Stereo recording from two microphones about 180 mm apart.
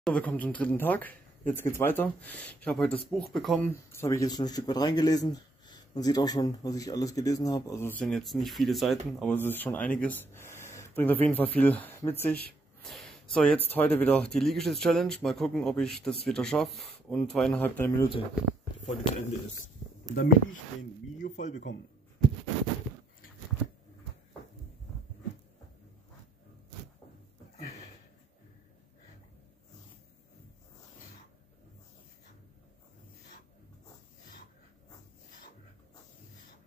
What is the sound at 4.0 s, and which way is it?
Speech, 15° left (ahead or behind).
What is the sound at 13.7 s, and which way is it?
Speech, 10° left (ahead or behind).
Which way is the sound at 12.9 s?
5° left (ahead or behind).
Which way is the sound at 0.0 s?
5° left (ahead or behind).